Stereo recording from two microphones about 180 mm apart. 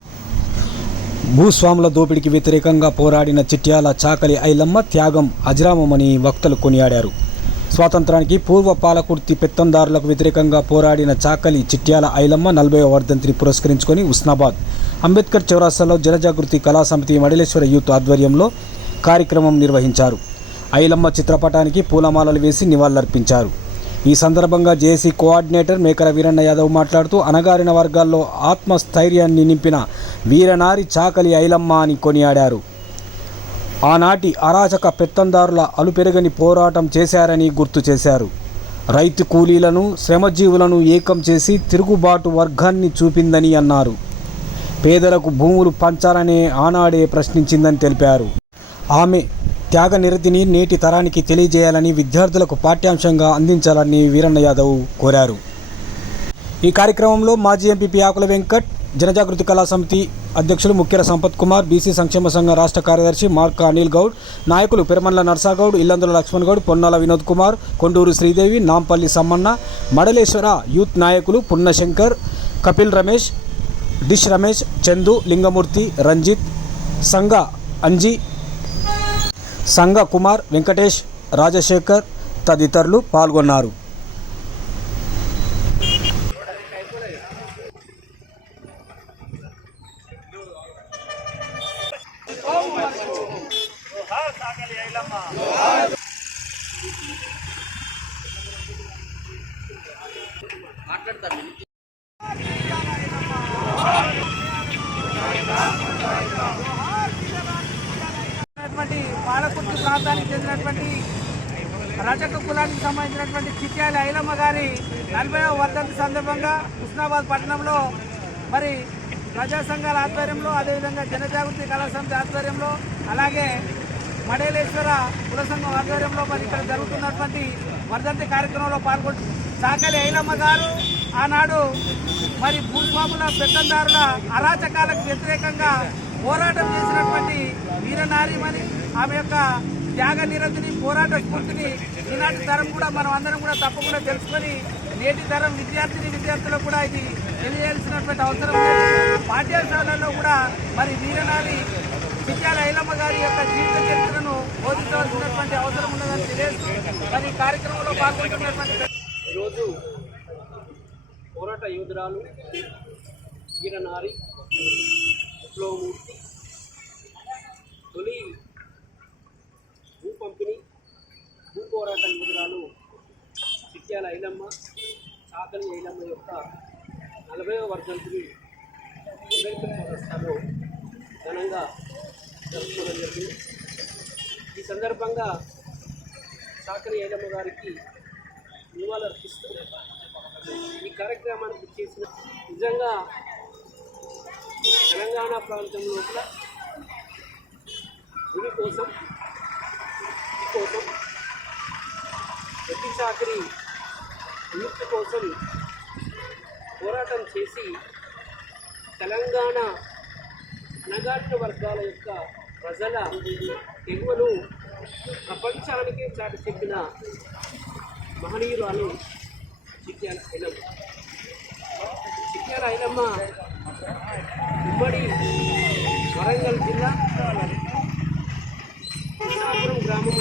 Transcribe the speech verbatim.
భూస్వాముల దోపిడీకి వ్యతిరేకంగా పోరాడిన చిట్యాల చాకలి ఐలమ్మ త్యాగం అజరామమని వక్తలు కొనియాడారు. స్వాతంత్రానికి పూర్వ పాలకుర్తి పెత్తందారులకు వ్యతిరేకంగా పోరాడిన చాకలి చిట్యాల ఐలమ్మ నలభైవ వర్ధంతిని పురస్కరించుకొని ఉస్నాబాద్ అంబేద్కర్ చౌరాస్తాలో జనజాగృతి కళా సమితి మడిలేశ్వర యూత్ ఆధ్వర్యంలో కార్యక్రమం నిర్వహించారు. ఐలమ్మ చిత్రపటానికి పూలమాలలు వేసి నివాళులర్పించారు. ఈ సందర్భంగా జేఏసీ కోఆర్డినేటర్ మేకల వీరన్న యాదవ్ మాట్లాడుతూ అణగారిన వర్గాల్లో ఆత్మస్థైర్యాన్ని నింపిన వీరనారి చాకలి ఐలమ్మ అని కొనియాడారు. ఆనాటి అరాచక పెత్తందారుల అలుపెరగని పోరాటం చేశారని గుర్తు చేశారు. రైతు కూలీలను శ్రమజీవులను ఏకం చేసి తిరుగుబాటు వర్గాన్ని చూపిందని అన్నారు. పేదలకు భూములు పంచాలనే ఆనాడే ప్రశ్నించిందని తెలిపారు. ఆమె త్యాగ నిరతిని నేటి తరానికి తెలియజేయాలని విద్యార్థులకు పాఠ్యాంశంగా అందించాలని వీరన్న యాదవ్ కోరారు. ఈ కార్యక్రమంలో మాజీ ఎంపీపీ ఆకుల వెంకట్, జనజాగృతి కళా సమితి అధ్యక్షులు ముఖ్యర సంపత్ కుమార్, బీసీ సంక్షేమ సంఘ రాష్ట్ర కార్యదర్శి మార్క అనిల్ గౌడ్, నాయకులు పెరమండ్ల నర్సాగౌడ్, ఇల్లందుల లక్ష్మణ్ గౌడ్, పొన్నాల వినోద్ కుమార్, కొండూరు శ్రీదేవి, నాంపల్లి సమ్మన్న, మడలేశ్వర యూత్ నాయకులు పున్నశంకర్, కపిల్ రమేష్, డిష్ రమేష్, చందు, లింగమూర్తి, రంజిత్, సంఘ అంజీ, సంఘ కుమార్, వెంకటేష్, రాజశేఖర్ తదితరులు పాల్గొన్నారు. పాలకుర్తి ప్రాంతానికి చెందినటువంటి రజక కులానికి సంబంధించినటువంటి చిట్యాల ఐలమ్మ గారి నలభైవ వర్ధంతి సందర్భంగా ఉస్నాబాద్ పట్టణంలో మరి ప్రజా సంఘాల ఆధ్వర్యంలో, అదేవిధంగా జనజాగృతి కళా సమితి ఆధ్వర్యంలో, అలాగే మడేలేశ్వర కుల సంఘం ఆధ్వర్యంలో మరి ఇక్కడ జరుగుతున్నటువంటి వర్ధంతి కార్యక్రమంలో పాల్గొంటు చాకలి ఐలమ్మ గారు ఆనాడు మరి భూస్వాముల పెత్తందారుల అరాచకాలకు వ్యతిరేకంగా పోరాటం చేసినటువంటి వీరనారీమణి. ఆమె యొక్క త్యాగ నిరతిని, పోరాట స్ఫూర్తిని ఈనాటి తరం కూడా మనం అందరం కూడా తప్పకుండా తెలుసుకొని నేటి తరం విద్యార్థిని విద్యార్థులకు కూడా ఇది తెలియాల్సినటువంటి అవసరం లేదు. పాఠ్యాంశాలలో కూడా మరి వీరనారి చిట్యాల ఐలమ్మ గారి యొక్క జీవిత చరిత్రను బోధించవలసినటువంటి అవసరం ఉన్నదని తెలియదు. మరి ఈ కార్యక్రమంలో పాల్గొంటున్నటువంటి ఈరోజు పోరాట యోధురాలు వీరనారి విప్లవమూర్తి తొలి భూ పంపిణీ భూ పోరాట యోధురాలు చిట్యాల ఐలమ్మ చాకలి ఐలమ్మ యొక్క నలభైవ వర్ధంతిని అంబేద్కర్ చౌరస్తాలో ఘనంగా జరుపుకోవడం జరిగింది. ఈ సందర్భంగా చాకలి ఐలమ్మ గారికి నివాళులర్పిస్తూ ఈ కార్యక్రమానికి చేసిన నిజంగా తెలంగాణ ప్రాంతం లోపల భూమి కోసం కోసం ప్రతి చాకరి విముక్తి కోసం పోరాటం చేసి తెలంగాణ అణగారిన వర్గాల యొక్క ప్రజల తెగువను ప్రపంచానికే చాటి చెప్పిన మహనీయురాలు చిట్యాల ఐలమ్మ. చిట్యాల ఐలమ్మ ఉమ్మడి వరంగల్ జిల్లా గ్రామం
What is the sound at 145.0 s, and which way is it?
Speech, 10° right (ahead or behind).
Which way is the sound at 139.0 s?
15° right (ahead or behind).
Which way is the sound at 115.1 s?
10° right (ahead or behind).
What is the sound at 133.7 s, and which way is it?
Speech, 10° right (ahead or behind).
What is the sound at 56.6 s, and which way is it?
Speech, 10° left (ahead or behind).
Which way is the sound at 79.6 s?
20° left (ahead or behind).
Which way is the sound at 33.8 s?
25° left (ahead or behind).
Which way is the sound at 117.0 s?
10° right (ahead or behind).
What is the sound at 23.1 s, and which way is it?
Speech, 20° left (ahead or behind).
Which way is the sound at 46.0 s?
25° left (ahead or behind).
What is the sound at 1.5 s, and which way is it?
Speech, 25° left (ahead or behind).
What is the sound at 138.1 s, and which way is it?
Vehicle, 15° right (ahead or behind).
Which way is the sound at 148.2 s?
10° right (ahead or behind).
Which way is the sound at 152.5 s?
10° right (ahead or behind).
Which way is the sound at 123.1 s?
10° right (ahead or behind).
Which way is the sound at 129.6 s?
10° right (ahead or behind).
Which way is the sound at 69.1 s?
25° left (ahead or behind).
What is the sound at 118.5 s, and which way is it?
Speech, 10° right (ahead or behind).